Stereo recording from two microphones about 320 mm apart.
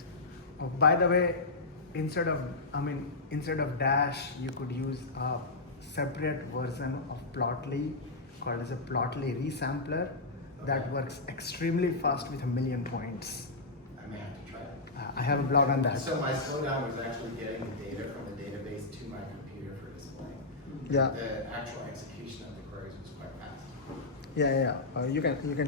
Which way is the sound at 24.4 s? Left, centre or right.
Left.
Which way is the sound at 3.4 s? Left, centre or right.
Left.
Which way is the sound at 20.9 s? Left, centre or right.
Left.